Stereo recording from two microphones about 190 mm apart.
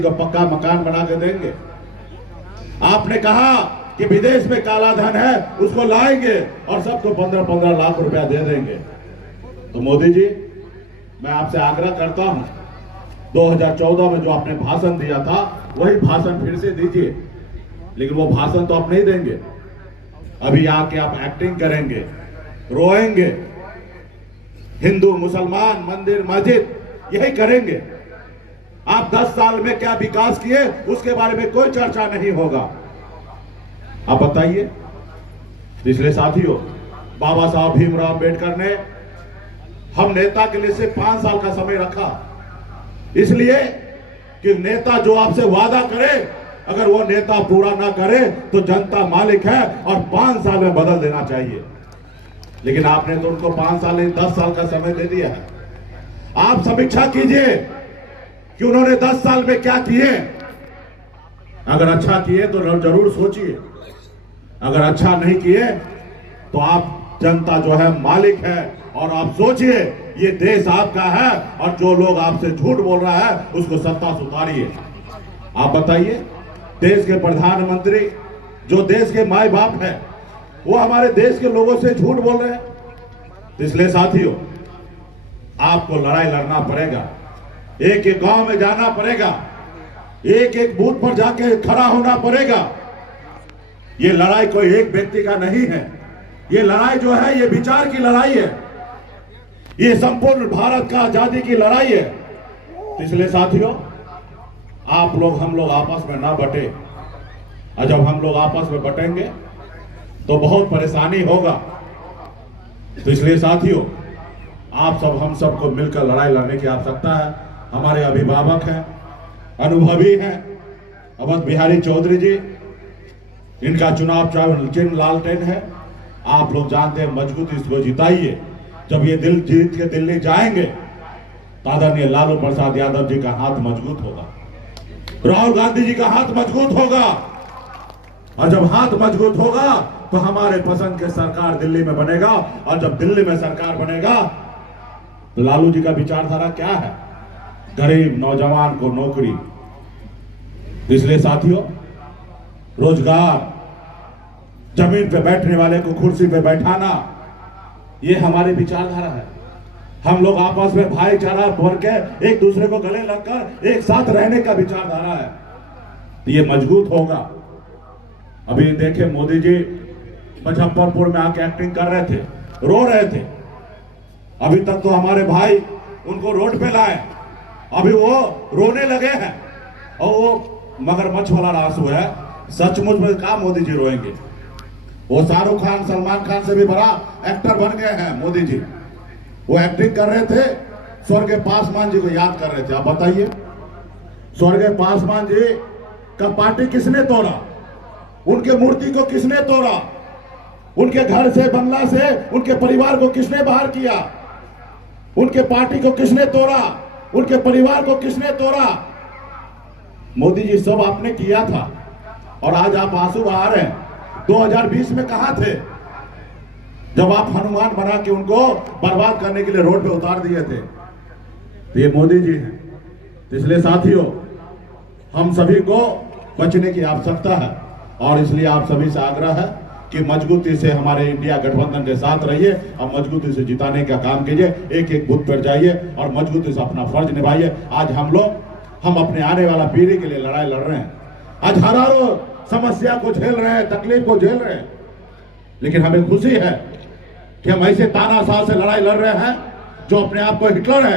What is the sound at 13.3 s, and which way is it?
A man's voice, 65° right (ahead or behind).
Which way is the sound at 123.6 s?
75° right (ahead or behind).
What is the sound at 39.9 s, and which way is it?
A man's voice, 65° right (ahead or behind).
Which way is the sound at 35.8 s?
65° right (ahead or behind).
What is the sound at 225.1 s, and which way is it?
A man's voice, 70° right (ahead or behind).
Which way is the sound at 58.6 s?
65° right (ahead or behind).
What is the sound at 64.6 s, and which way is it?
A man's voice, 70° right (ahead or behind).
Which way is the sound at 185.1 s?
70° right (ahead or behind).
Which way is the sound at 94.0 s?
65° right (ahead or behind).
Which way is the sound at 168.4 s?
75° right (ahead or behind).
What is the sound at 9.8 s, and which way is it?
A man's voice, 65° right (ahead or behind).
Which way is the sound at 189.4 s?
70° right (ahead or behind).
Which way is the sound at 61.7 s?
70° right (ahead or behind).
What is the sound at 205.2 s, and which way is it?
A man's voice, 65° right (ahead or behind).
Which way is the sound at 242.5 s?
90° right.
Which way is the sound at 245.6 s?
75° right (ahead or behind).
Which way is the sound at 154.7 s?
65° right (ahead or behind).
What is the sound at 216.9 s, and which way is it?
A man's voice, 70° right (ahead or behind).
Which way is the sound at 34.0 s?
65° right (ahead or behind).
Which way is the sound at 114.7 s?
70° right (ahead or behind).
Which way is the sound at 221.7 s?
70° right (ahead or behind).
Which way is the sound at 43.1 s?
65° right (ahead or behind).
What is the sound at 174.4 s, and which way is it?
A man's voice, 65° right (ahead or behind).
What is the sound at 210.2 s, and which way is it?
A man's voice, 65° right (ahead or behind).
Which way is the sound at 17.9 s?
70° right (ahead or behind).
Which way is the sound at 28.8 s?
65° right (ahead or behind).